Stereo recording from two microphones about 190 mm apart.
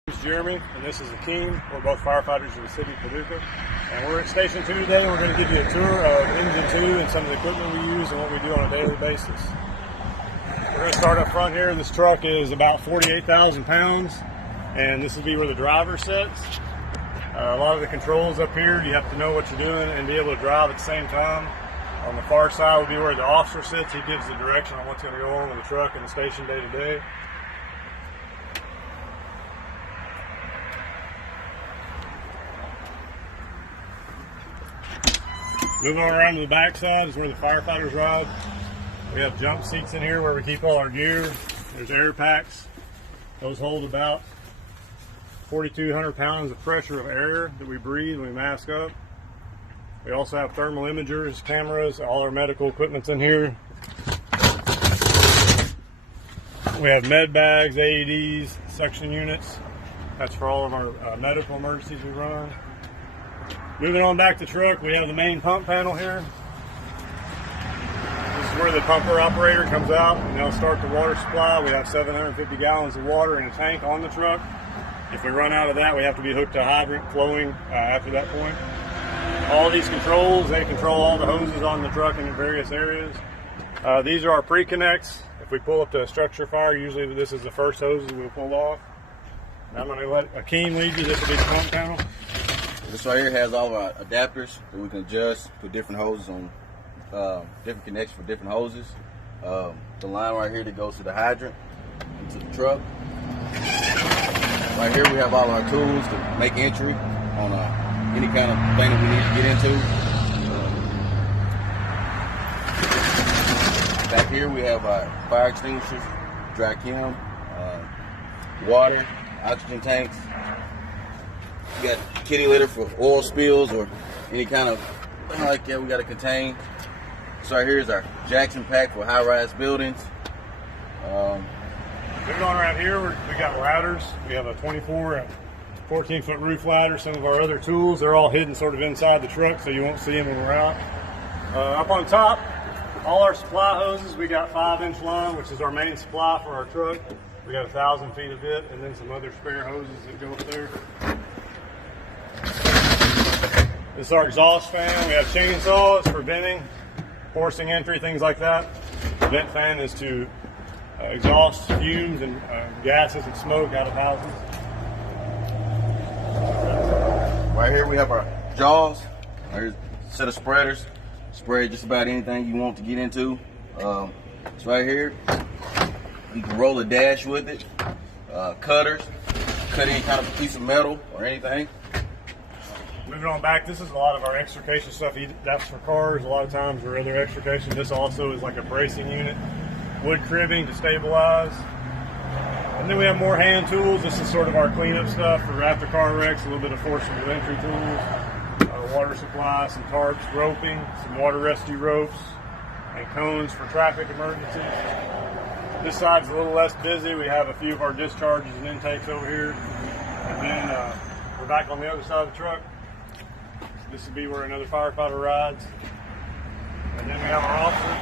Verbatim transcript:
This is Jeremy, and this is Akeem. We're both firefighters in the city of Paducah. And we're at Station two today, and we're going to give you a tour of Engine two and some of the equipment we use and what we do on a daily basis. We're going to start up front here. This truck is about forty-eight thousand pounds, and this will be where the driver sits. Uh, a lot of the controls up here, you have to know what you're doing and be able to drive at the same time. On the far side will be where the officer sits. He gives the direction on what's going to go on with the truck and the station day to day. Moving on around to the back side is where the firefighters ride. We have jump seats in here where we keep all our gear. There's air packs. Those hold about forty-two hundred pounds of pressure of air that we breathe when we mask up. We also have thermal imagers, cameras, all our medical equipment's in here. We have med bags, A E Ds, suction units. That's for all of our uh, medical emergencies we run. Moving on back to the truck, we have the main pump panel here. This is where the pumper operator comes out and they'll start the water supply. We have seven hundred fifty gallons of water in a tank on the truck. If we run out of that, we have to be hooked to a hydrant flowing uh, after that point. All these controls, they control all the hoses on the truck in various areas. Uh, these are our pre-connects. If we pull up to a structure fire, usually this is the first hose we'll pull off. Now I'm going to let Akeem lead you. This will be the pump panel. This right here has all of our adapters that we can adjust, put different hoses on, uh, different connections for different hoses. Um, the line right here that goes to the hydrant, into the truck. Right here we have all our tools to make entry on uh, any kind of thing that we need to get into. Uh, back here we have our fire extinguishers, dry chem, uh, water, oxygen tanks. We got kitty litter for oil spills or any kind of thing like that we got to contain. So right here is our Jackson pack for high-rise buildings. Um, Moving on around here, we got ladders. We have a twenty-four and fourteen foot roof ladder. Some of our other tools, they're all hidden sort of inside the truck, so you won't see them when we're out. Uh, up on top, all our supply hoses, we got five inch line, which is our main supply for our truck. We got a thousand feet of it, and then some other spare hoses that go up there. This is our exhaust fan. We have chainsaws for venting, forcing entry, things like that. The vent fan is to uh, exhaust fumes and uh, gases and smoke out of houses. Right here we have our jaws. There's a set of spreaders. Spray just about anything you want to get into. Um, it's right here. You can roll a dash with it. Uh, cutters, cut any kind of piece of metal or anything. Moving on back, this is a lot of our extrication stuff. That's for cars a lot of times, or other extrication. This also is like a bracing unit. Wood cribbing to stabilize. And then we have more hand tools. This is sort of our cleanup stuff for after car wrecks, a little bit of forcible entry tools, uh, water supply, some tarps, roping, some water rescue ropes, and cones for traffic emergencies. This side's a little less busy. We have a few of our discharges and intakes over here. And then uh, we're back on the other side of the truck. This would be where another firefighter rides. And then we have our officer.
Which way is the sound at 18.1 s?
15° right (ahead or behind).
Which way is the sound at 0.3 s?
15° left (ahead or behind).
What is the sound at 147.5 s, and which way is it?
Speech, centre (ahead or behind).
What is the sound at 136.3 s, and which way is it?
Speech, 45° right (ahead or behind).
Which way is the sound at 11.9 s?
30° left (ahead or behind).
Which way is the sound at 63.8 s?
55° right (ahead or behind).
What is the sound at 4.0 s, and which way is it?
Speech, 55° left (ahead or behind).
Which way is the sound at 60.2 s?
10° right (ahead or behind).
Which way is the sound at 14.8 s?
45° left (ahead or behind).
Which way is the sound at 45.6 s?
25° right (ahead or behind).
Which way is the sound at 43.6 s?
40° right (ahead or behind).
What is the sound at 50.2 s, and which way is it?
Speech, 20° right (ahead or behind).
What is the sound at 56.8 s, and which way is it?
Speech, 45° right (ahead or behind).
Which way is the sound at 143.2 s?
Centre (ahead or behind).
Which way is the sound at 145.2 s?
Centre (ahead or behind).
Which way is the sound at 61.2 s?
35° left (ahead or behind).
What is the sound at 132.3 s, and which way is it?
Speech, centre (ahead or behind).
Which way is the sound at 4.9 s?
65° left (ahead or behind).